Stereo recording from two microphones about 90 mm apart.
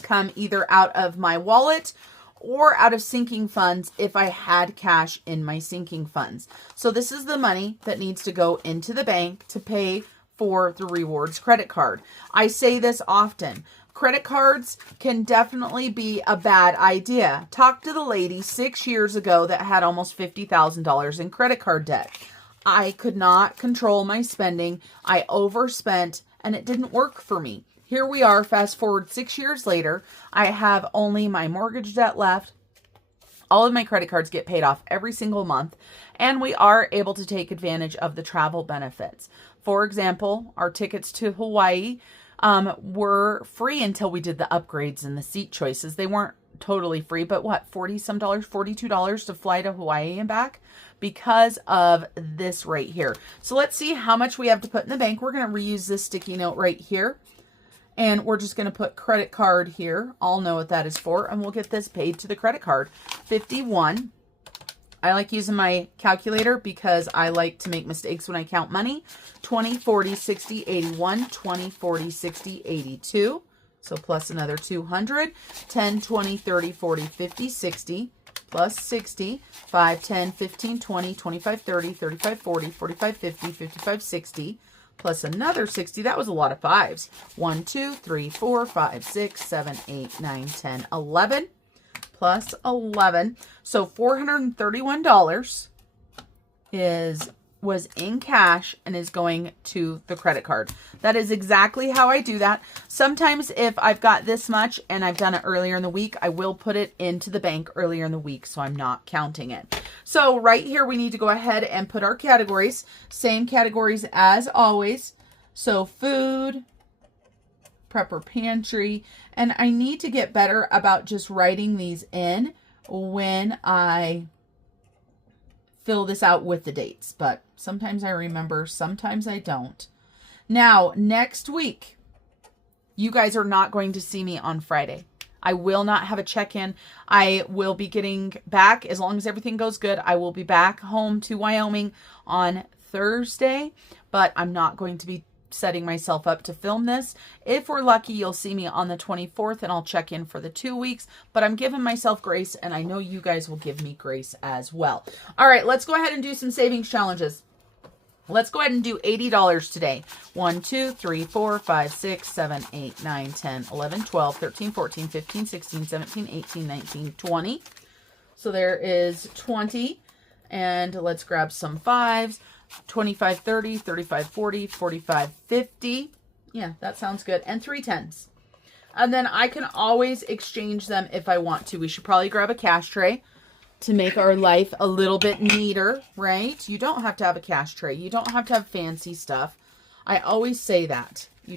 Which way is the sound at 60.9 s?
25° right (ahead or behind).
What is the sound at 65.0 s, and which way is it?
Speech, 30° right (ahead or behind).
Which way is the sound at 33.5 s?
25° right (ahead or behind).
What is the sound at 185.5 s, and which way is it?
Speech, 40° right (ahead or behind).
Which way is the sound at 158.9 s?
15° right (ahead or behind).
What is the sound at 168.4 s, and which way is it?
Speech, 15° left (ahead or behind).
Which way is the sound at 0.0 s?
35° right (ahead or behind).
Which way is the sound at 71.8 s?
35° right (ahead or behind).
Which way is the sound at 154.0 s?
45° right (ahead or behind).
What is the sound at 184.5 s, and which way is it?
Speech, 85° left.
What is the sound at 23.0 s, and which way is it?
Speech, 35° right (ahead or behind).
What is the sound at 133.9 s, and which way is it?
Speech, 10° right (ahead or behind).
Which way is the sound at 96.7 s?
20° right (ahead or behind).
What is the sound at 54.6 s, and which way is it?
Speech, 30° right (ahead or behind).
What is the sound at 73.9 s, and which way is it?
Speech, 25° right (ahead or behind).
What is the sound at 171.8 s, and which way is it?
Speech, 15° right (ahead or behind).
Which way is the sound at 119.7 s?
55° right (ahead or behind).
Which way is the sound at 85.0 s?
20° right (ahead or behind).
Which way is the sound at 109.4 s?
15° right (ahead or behind).